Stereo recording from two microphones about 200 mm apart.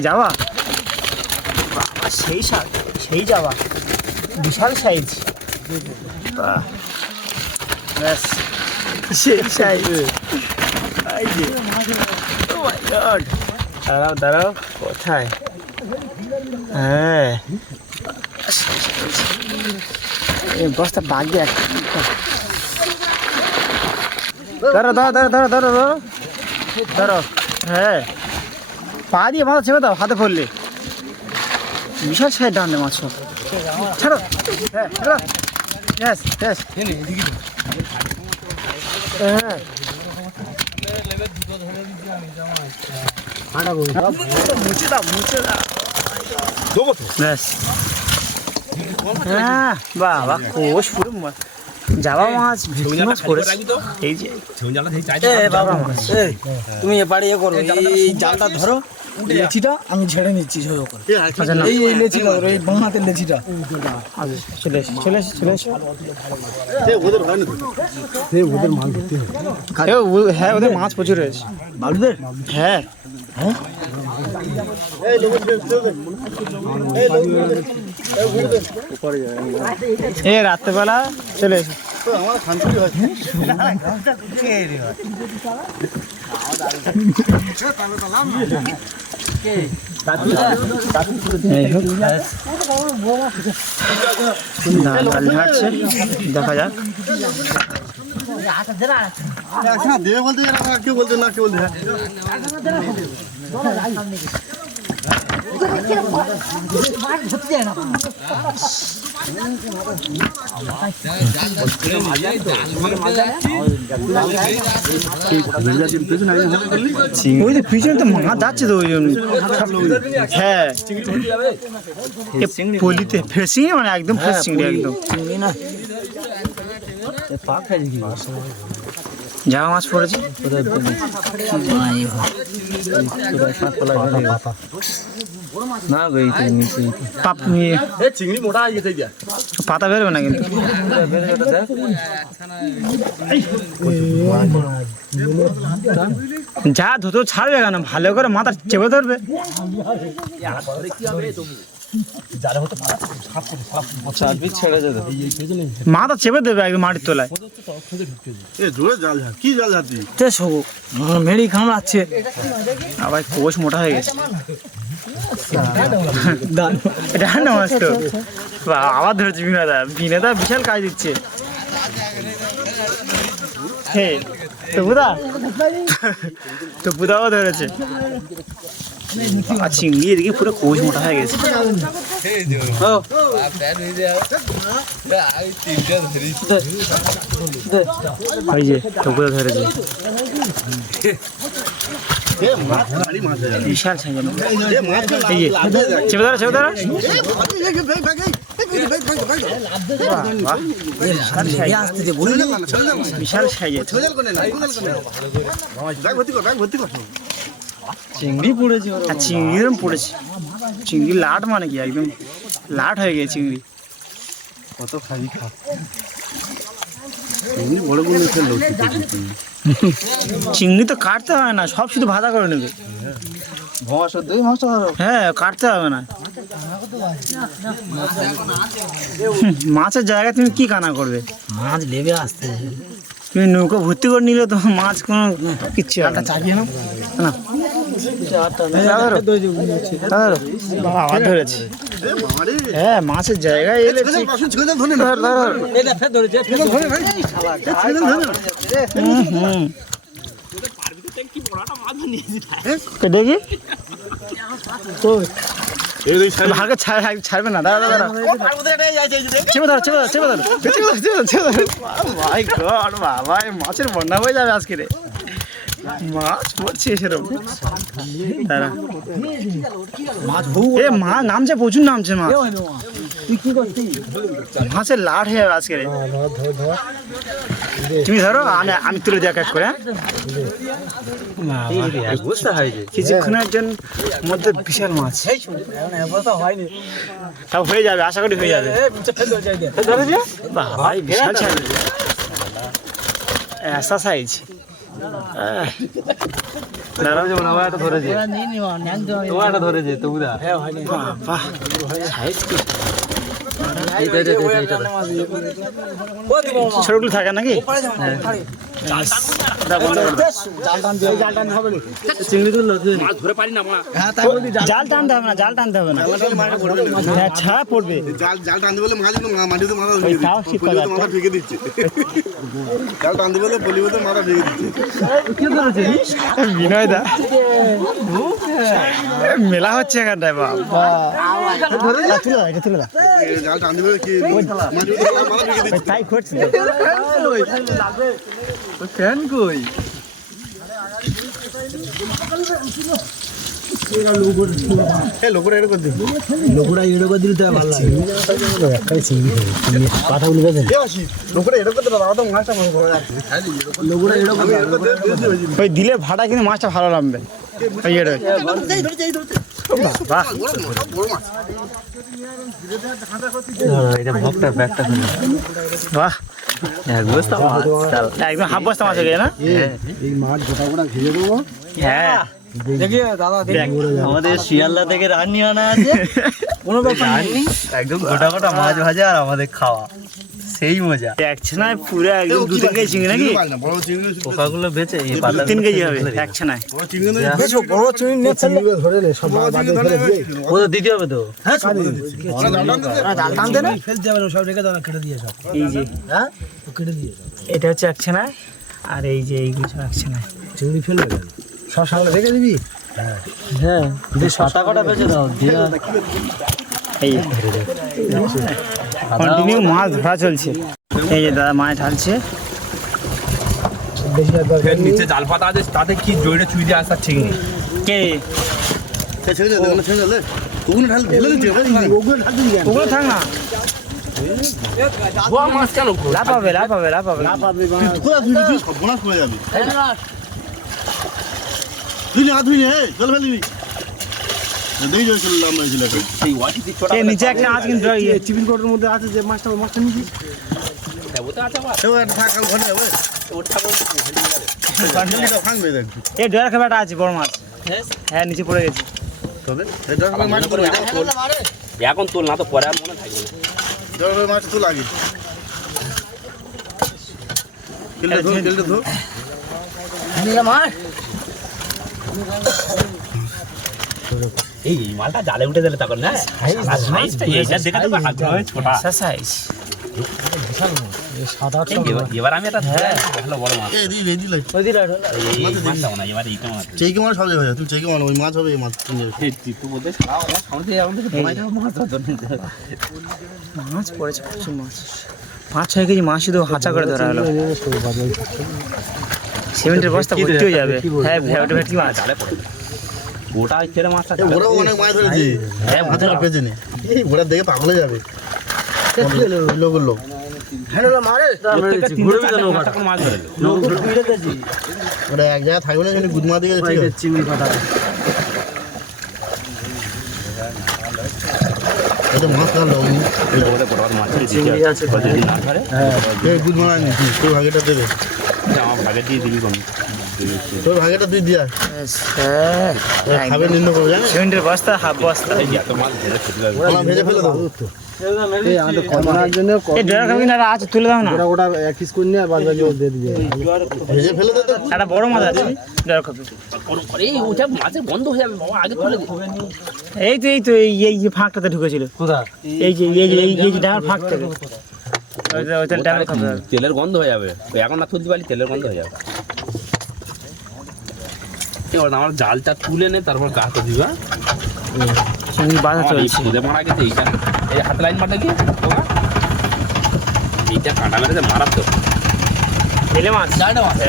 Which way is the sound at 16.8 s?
15° left (ahead or behind).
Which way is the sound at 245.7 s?
60° left (ahead or behind).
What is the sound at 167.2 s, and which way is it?
Speech, 10° left (ahead or behind).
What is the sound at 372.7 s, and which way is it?
Speech, 20° right (ahead or behind).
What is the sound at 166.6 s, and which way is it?
Speech, 5° right (ahead or behind).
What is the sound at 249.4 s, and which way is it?
Speech, 85° left.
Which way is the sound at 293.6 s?
10° left (ahead or behind).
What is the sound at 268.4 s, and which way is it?
Speech, 5° left (ahead or behind).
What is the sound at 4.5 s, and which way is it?
Speech, 20° left (ahead or behind).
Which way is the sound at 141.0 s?
50° left (ahead or behind).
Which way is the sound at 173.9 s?
5° left (ahead or behind).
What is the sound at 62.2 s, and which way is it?
Speech, 45° left (ahead or behind).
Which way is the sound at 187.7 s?
35° left (ahead or behind).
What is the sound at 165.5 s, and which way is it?
Speech, 50° left (ahead or behind).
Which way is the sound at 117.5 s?
15° right (ahead or behind).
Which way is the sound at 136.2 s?
55° left (ahead or behind).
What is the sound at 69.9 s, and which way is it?
Speech, 5° left (ahead or behind).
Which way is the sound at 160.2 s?
Centre (ahead or behind).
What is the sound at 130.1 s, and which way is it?
Speech, 40° left (ahead or behind).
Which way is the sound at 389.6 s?
60° left (ahead or behind).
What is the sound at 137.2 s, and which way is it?
Speech, 5° left (ahead or behind).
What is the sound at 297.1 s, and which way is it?
Speech, 10° left (ahead or behind).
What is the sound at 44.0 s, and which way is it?
Speech, 20° left (ahead or behind).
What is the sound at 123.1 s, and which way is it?
Speech, 5° left (ahead or behind).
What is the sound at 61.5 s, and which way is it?
Speech, 20° left (ahead or behind).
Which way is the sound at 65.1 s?
40° left (ahead or behind).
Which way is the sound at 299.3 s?
15° left (ahead or behind).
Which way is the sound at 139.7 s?
5° left (ahead or behind).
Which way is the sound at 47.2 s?
20° left (ahead or behind).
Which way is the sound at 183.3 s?
50° left (ahead or behind).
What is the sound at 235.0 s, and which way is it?
Speech, 5° left (ahead or behind).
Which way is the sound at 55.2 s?
20° left (ahead or behind).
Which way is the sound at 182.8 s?
25° left (ahead or behind).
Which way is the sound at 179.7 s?
Centre (ahead or behind).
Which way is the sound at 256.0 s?
30° left (ahead or behind).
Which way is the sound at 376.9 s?
5° left (ahead or behind).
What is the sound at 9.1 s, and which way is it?
Speech, 15° left (ahead or behind).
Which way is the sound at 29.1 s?
20° left (ahead or behind).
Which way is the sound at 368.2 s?
5° left (ahead or behind).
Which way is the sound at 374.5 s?
25° left (ahead or behind).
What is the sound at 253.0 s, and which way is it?
Speech, 25° left (ahead or behind).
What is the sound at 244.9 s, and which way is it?
Speech, 10° left (ahead or behind).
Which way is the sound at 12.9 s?
25° left (ahead or behind).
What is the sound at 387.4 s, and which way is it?
Speech, 15° left (ahead or behind).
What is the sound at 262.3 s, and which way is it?
Speech, 10° left (ahead or behind).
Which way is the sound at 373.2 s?
45° right (ahead or behind).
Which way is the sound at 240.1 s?
25° left (ahead or behind).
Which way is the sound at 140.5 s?
55° left (ahead or behind).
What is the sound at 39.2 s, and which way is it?
Speech, 5° left (ahead or behind).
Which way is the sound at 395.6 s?
35° left (ahead or behind).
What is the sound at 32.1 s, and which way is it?
Speech, 10° left (ahead or behind).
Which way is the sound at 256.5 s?
10° left (ahead or behind).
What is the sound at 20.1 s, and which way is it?
Speech, 10° left (ahead or behind).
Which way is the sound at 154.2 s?
40° left (ahead or behind).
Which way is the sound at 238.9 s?
15° left (ahead or behind).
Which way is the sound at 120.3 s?
Centre (ahead or behind).